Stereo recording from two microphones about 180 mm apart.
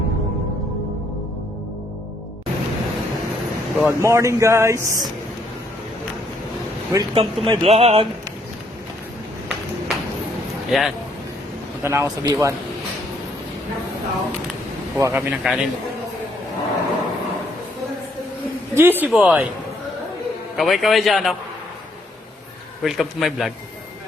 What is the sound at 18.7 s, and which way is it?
Speech, 10° right (ahead or behind).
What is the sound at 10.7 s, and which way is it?
A man's voice, centre (ahead or behind).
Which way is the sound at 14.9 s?
15° right (ahead or behind).